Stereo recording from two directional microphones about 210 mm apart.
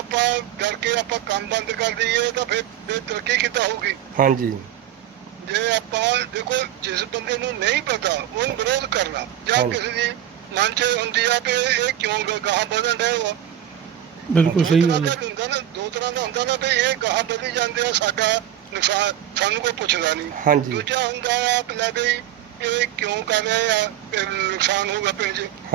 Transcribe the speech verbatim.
ਆਪਾਂ ਡਰ ਕੇ ਆਪਾਂ ਕੰਮ ਬੰਦ ਕਰ ਦਈਏ ਤਾਂ ਫਿਰ ਤਰੱਕੀ ਕਿੱਦਾਂ ਹੋਊਗੀ। ਹਾਂਜੀ ਜੇ ਆਪਾਂ ਦੇਖੋ ਜਿਸ ਬੰਦੇ ਨੂੰ ਨਹੀਂ ਪਤਾ ਉਹਨੂੰ ਵਿਰੋਧ ਕਰਨਾ ਜਾਂ ਕਿਸੇ ਦੀ ਮਨ ਚ ਹੁੰਦੀ ਆ ਕਿ ਇਹ ਕਿਉਂ ਗਾਹਾਂ ਵਧਣ ਡਿਆ ਵਾ, ਬਿਲਕੁਲ ਸਹੀ ਗੱਲ ਹੁੰਦਾ ਨਾ, ਦੋ ਤਰ੍ਹਾਂ ਦਾ ਹੁੰਦਾ ਨਾ ਵੀ ਇਹ ਗਾਹਾਂ ਵਧੀ ਜਾਂਦੇ ਆ ਸਾਡਾ ਨੁਕਸਾਨ ਸਾਨੂੰ ਕੋਈ ਪੁੱਛਦਾ ਨਹੀਂ। ਹਾਂਜੀ ਦੂਜਾ ਹੁੰਦਾ ਆ ਲੈ ਬਈ ਇਹ ਕਿਉਂ ਕਰ ਰਹੇ ਆ, ਨੁਕਸਾਨ ਹੋਊਗਾ ਪਿੰਡ 'ਚ।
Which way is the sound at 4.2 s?
40° right (ahead or behind).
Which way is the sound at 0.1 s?
55° right (ahead or behind).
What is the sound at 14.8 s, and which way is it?
Speech, 55° right (ahead or behind).